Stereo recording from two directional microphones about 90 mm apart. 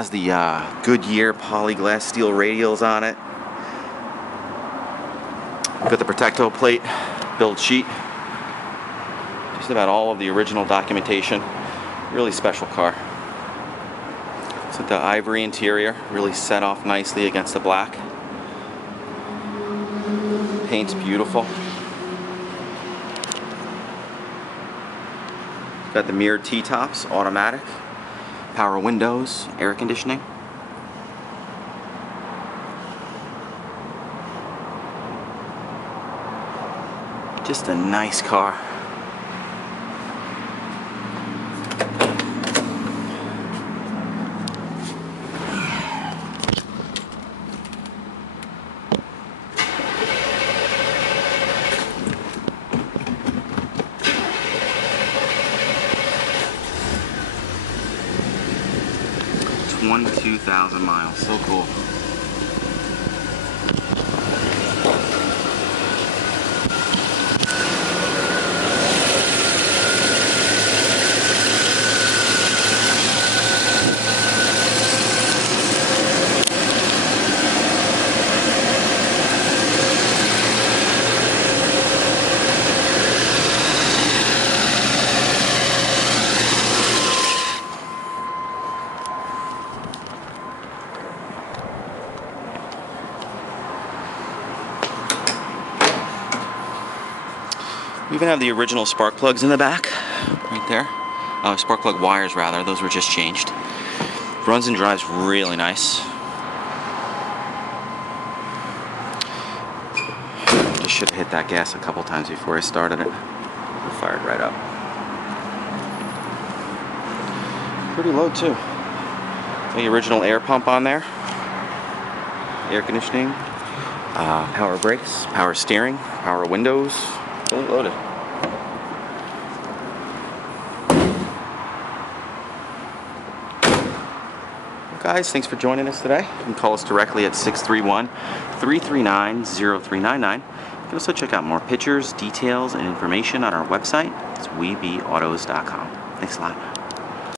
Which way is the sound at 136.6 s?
Centre (ahead or behind).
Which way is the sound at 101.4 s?
5° right (ahead or behind).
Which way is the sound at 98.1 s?
Centre (ahead or behind).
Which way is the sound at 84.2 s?
15° left (ahead or behind).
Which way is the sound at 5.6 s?
Centre (ahead or behind).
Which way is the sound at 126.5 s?
10° left (ahead or behind).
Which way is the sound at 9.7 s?
5° left (ahead or behind).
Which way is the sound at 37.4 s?
Centre (ahead or behind).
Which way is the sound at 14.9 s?
5° left (ahead or behind).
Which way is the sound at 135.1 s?
5° left (ahead or behind).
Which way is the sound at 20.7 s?
Centre (ahead or behind).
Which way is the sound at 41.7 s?
15° left (ahead or behind).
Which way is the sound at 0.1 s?
Centre (ahead or behind).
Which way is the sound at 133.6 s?
15° left (ahead or behind).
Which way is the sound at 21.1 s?
Centre (ahead or behind).